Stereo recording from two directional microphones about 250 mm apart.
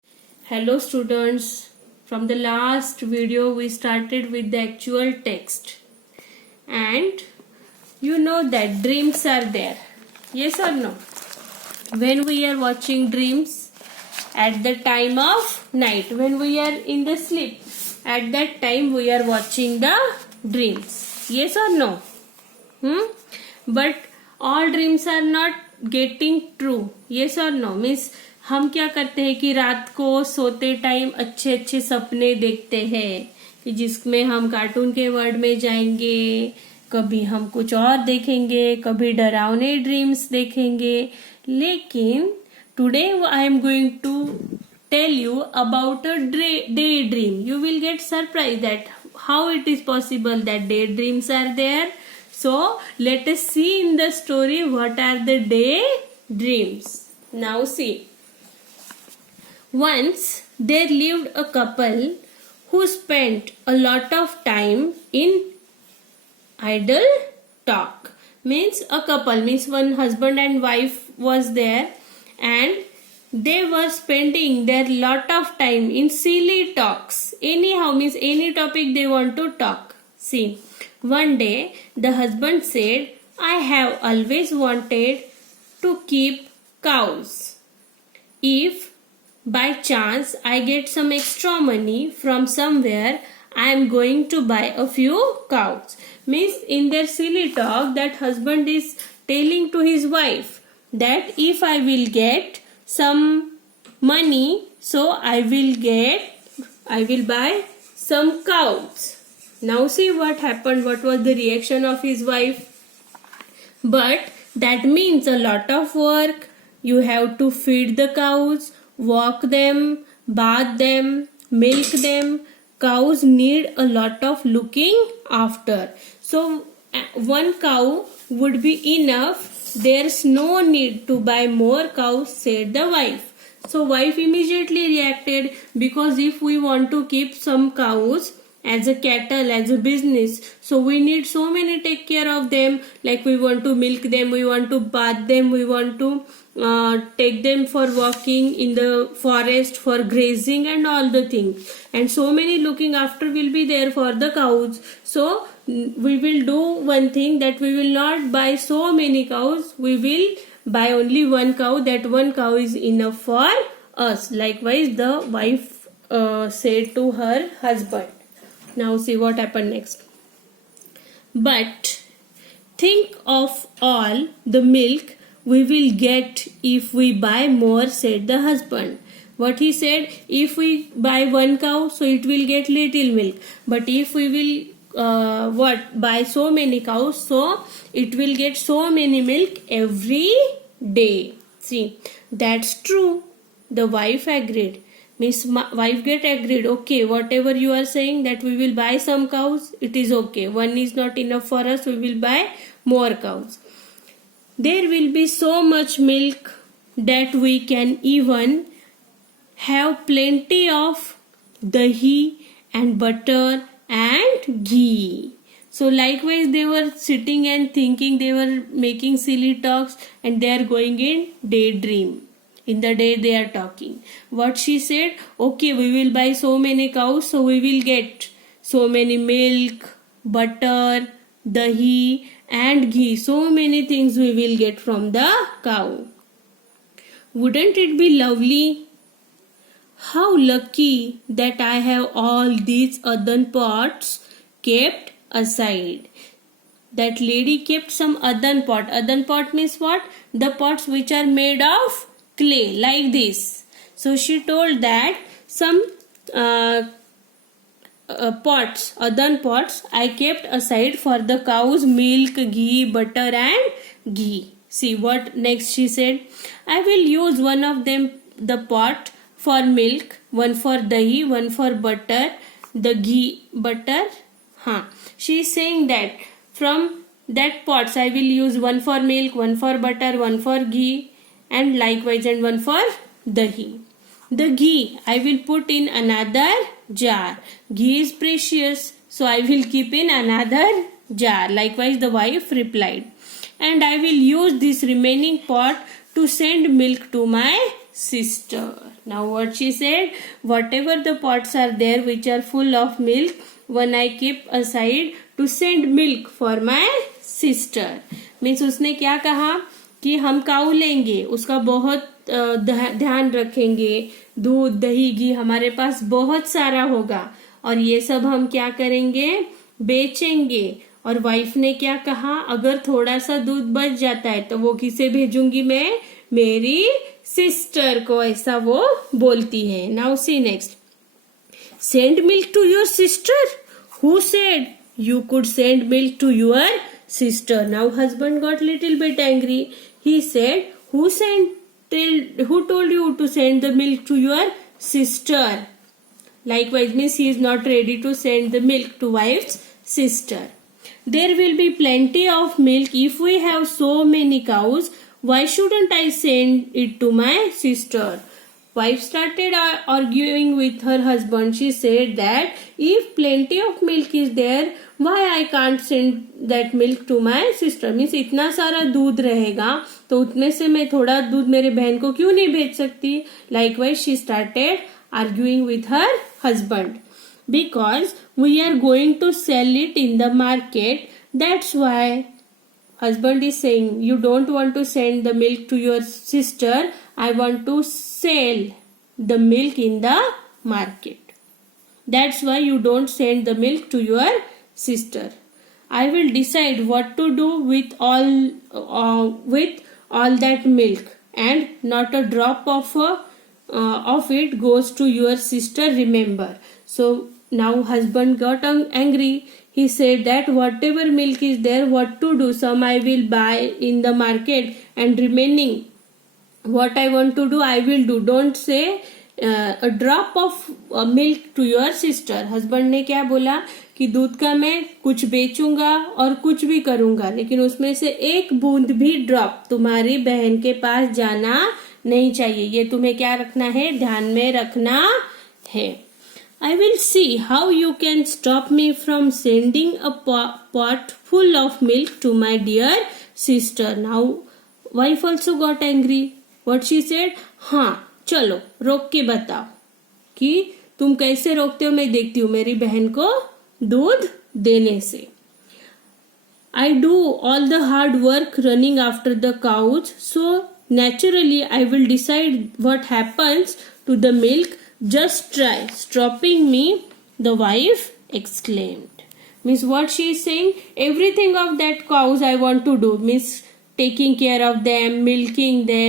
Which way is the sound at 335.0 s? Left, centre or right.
Centre.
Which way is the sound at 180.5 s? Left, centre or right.
Centre.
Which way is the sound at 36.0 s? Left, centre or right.
Centre.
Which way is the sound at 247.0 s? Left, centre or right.
Centre.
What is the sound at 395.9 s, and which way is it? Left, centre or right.
A woman's voice, centre.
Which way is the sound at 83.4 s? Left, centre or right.
Centre.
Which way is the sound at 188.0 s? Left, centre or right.
Centre.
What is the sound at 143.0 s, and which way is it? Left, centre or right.
Speech, centre.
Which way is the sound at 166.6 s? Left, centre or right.
Centre.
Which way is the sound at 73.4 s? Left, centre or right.
Centre.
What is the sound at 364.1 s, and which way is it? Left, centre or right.
A woman's voice, centre.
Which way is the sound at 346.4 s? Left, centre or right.
Centre.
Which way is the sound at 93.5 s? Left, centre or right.
Centre.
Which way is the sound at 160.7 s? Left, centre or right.
Centre.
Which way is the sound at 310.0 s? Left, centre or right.
Centre.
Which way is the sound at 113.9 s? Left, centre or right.
Centre.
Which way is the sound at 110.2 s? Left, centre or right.
Centre.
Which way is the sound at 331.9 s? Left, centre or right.
Centre.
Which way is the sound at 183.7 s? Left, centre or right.
Right.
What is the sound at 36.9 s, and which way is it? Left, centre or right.
A woman's voice, right.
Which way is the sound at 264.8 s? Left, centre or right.
Right.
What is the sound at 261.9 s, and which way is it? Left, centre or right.
Speech, centre.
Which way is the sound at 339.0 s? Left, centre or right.
Centre.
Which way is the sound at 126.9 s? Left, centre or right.
Right.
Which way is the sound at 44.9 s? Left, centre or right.
Centre.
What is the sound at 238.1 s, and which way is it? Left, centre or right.
A woman's voice, right.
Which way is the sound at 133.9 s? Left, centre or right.
Centre.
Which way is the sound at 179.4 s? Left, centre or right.
Right.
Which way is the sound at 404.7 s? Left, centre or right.
Centre.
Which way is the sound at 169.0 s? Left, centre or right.
Centre.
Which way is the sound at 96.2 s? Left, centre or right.
Centre.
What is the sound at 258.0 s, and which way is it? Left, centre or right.
A woman's voice, centre.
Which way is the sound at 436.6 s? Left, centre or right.
Right.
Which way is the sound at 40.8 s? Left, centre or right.
Right.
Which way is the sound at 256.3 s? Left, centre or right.
Centre.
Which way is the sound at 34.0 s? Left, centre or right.
Centre.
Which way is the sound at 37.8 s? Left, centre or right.
Centre.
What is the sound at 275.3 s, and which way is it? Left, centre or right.
Speech, centre.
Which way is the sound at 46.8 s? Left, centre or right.
Right.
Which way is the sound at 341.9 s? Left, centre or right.
Centre.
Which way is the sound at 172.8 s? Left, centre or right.
Centre.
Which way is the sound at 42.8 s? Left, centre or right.
Centre.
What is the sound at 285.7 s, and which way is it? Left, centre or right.
Speech, centre.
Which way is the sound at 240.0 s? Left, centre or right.
Centre.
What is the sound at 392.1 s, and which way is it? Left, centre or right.
A woman's voice, centre.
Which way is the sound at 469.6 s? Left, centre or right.
Centre.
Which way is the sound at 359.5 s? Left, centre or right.
Centre.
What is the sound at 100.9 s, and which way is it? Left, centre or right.
Speech, centre.